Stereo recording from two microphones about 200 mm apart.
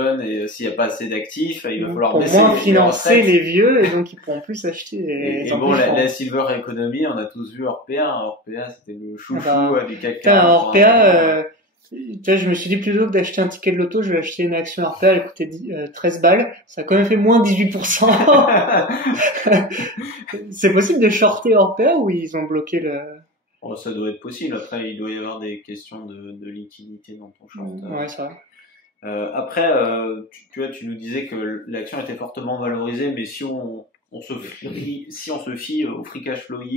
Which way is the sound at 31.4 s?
50° left (ahead or behind).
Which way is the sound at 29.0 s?
45° left (ahead or behind).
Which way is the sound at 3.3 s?
45° right (ahead or behind).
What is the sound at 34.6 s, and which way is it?
Speech, 50° left (ahead or behind).